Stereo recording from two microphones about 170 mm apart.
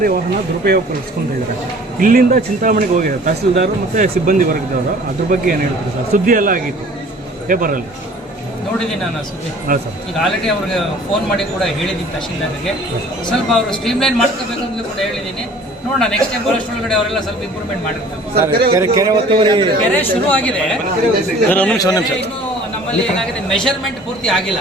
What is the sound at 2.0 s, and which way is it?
Speech, 55° right (ahead or behind).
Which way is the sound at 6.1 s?
55° right (ahead or behind).